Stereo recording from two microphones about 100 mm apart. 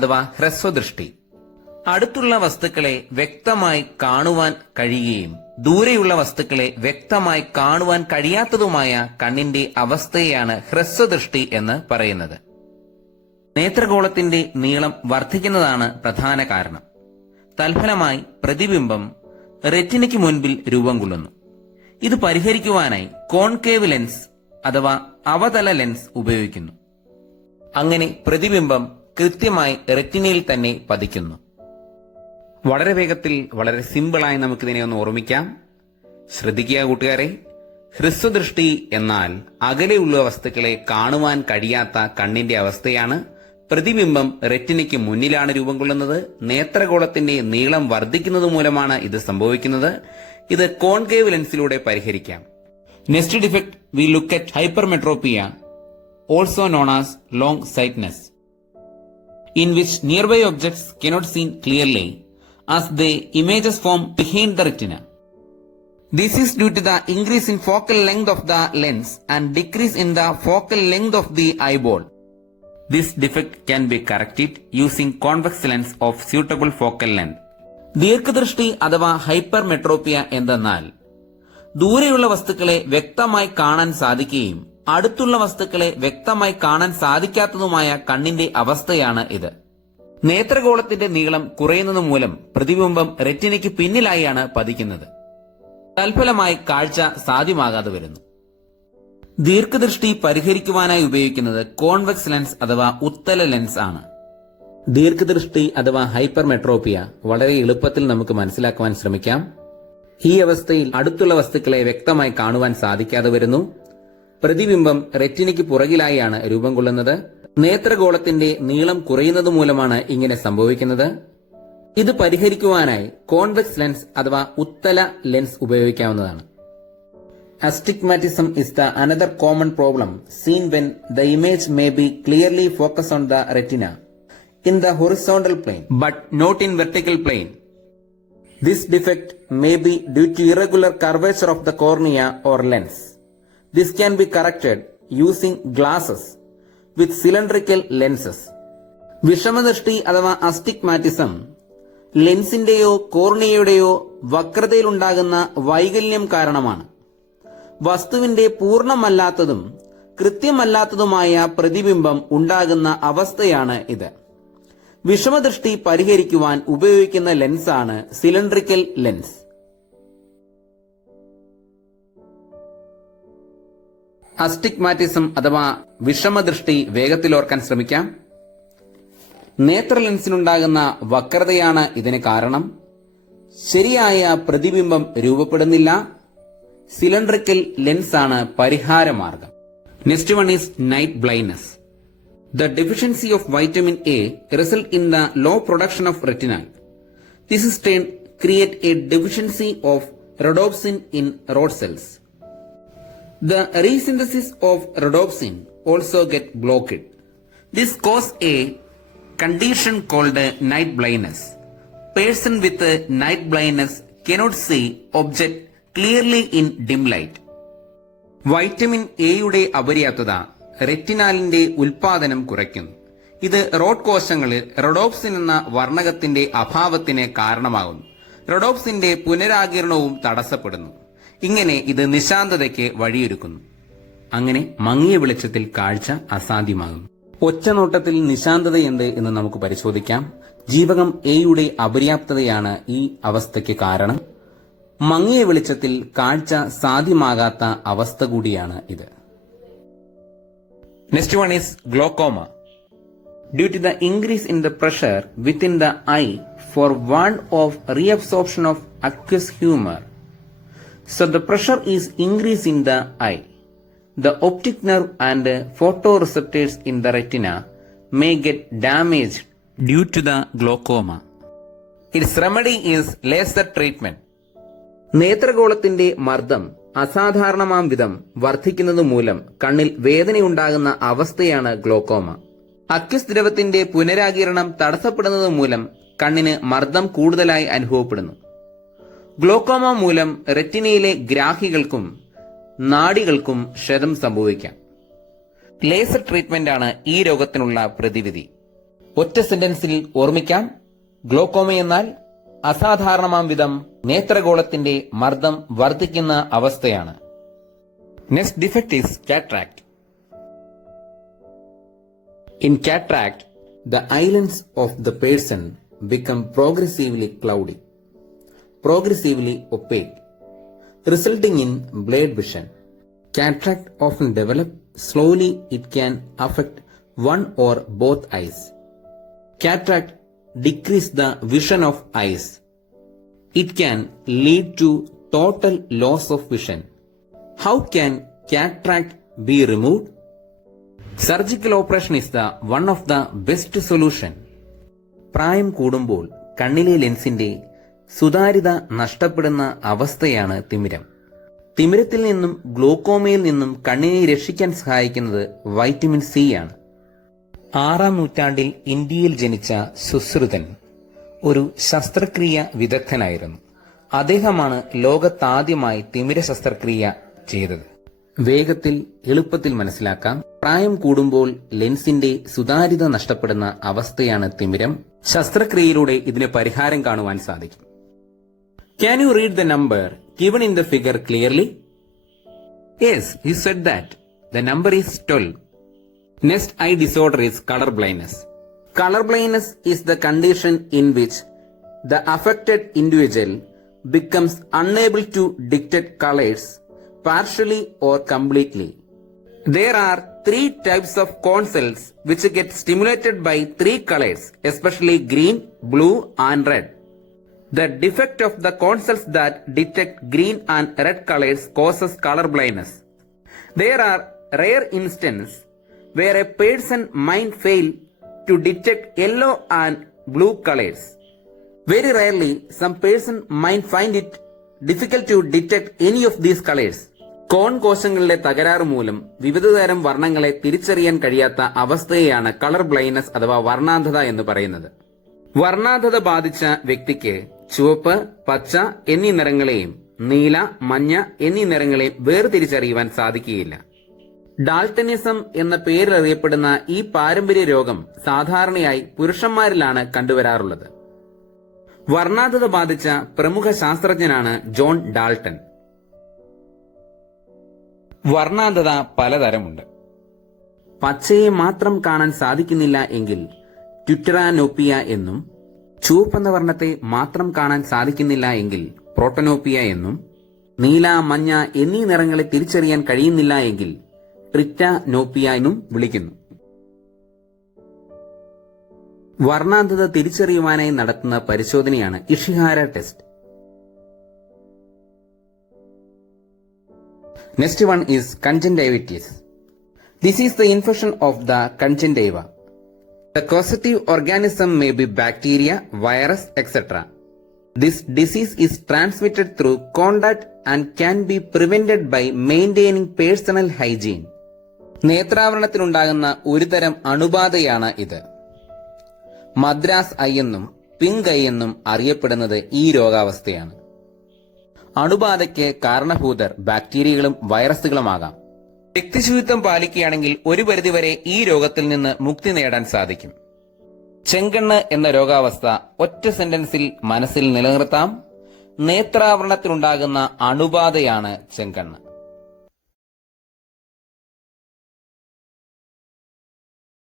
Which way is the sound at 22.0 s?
50° left (ahead or behind).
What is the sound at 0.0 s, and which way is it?
A man's voice, 85° left.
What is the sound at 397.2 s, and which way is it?
Speech, 35° left (ahead or behind).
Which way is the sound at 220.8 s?
65° left (ahead or behind).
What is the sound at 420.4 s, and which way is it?
Speech, 35° left (ahead or behind).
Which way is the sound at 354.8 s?
15° left (ahead or behind).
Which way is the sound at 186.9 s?
35° left (ahead or behind).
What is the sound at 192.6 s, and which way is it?
A man's voice, 80° left.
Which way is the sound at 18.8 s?
35° left (ahead or behind).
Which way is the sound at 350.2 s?
20° left (ahead or behind).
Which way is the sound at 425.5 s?
25° left (ahead or behind).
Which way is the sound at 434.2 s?
35° left (ahead or behind).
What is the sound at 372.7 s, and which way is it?
Speech, 50° left (ahead or behind).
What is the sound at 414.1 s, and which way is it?
Speech, 35° left (ahead or behind).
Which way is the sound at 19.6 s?
50° left (ahead or behind).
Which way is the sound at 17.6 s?
70° left (ahead or behind).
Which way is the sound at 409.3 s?
15° left (ahead or behind).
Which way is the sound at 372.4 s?
40° left (ahead or behind).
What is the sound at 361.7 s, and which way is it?
Speech, 40° left (ahead or behind).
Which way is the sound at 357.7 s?
60° left (ahead or behind).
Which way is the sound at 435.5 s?
50° left (ahead or behind).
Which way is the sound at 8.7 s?
85° left.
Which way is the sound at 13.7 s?
55° left (ahead or behind).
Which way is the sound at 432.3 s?
50° left (ahead or behind).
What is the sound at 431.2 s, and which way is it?
Speech, 50° left (ahead or behind).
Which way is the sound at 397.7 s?
25° left (ahead or behind).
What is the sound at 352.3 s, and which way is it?
Speech, 10° left (ahead or behind).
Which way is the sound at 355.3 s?
Centre (ahead or behind).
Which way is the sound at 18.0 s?
55° left (ahead or behind).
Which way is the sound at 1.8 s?
90° left.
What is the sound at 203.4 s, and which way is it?
A man's voice, 90° left.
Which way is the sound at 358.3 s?
50° left (ahead or behind).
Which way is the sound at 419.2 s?
35° left (ahead or behind).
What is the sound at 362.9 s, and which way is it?
Speech, 55° left (ahead or behind).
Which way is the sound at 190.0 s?
55° left (ahead or behind).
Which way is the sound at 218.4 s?
60° left (ahead or behind).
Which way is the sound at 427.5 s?
60° left (ahead or behind).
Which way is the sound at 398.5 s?
35° left (ahead or behind).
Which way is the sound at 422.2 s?
25° left (ahead or behind).